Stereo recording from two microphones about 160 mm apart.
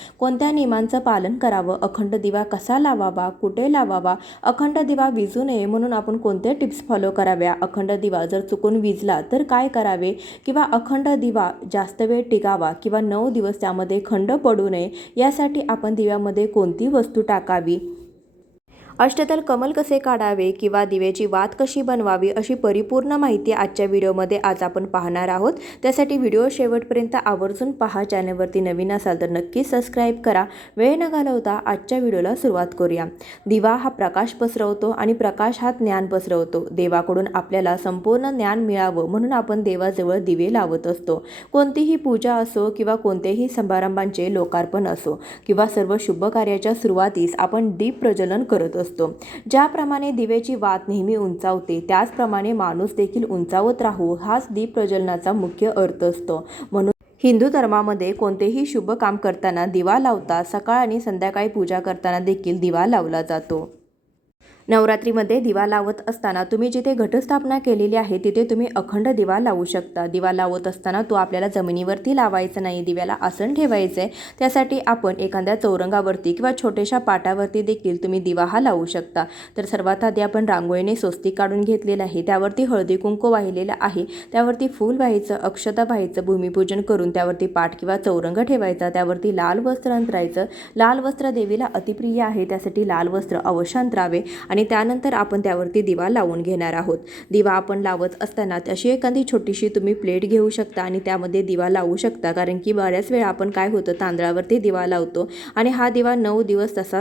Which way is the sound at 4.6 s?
25° left (ahead or behind).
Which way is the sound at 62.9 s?
20° left (ahead or behind).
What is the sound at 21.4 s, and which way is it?
Speech, centre (ahead or behind).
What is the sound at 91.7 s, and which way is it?
A woman's voice, 20° right (ahead or behind).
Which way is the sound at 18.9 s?
10° right (ahead or behind).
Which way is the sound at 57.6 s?
15° right (ahead or behind).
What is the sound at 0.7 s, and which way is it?
A woman's voice, 20° left (ahead or behind).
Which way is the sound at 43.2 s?
5° left (ahead or behind).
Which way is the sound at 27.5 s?
5° right (ahead or behind).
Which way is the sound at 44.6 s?
25° left (ahead or behind).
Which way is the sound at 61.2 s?
Centre (ahead or behind).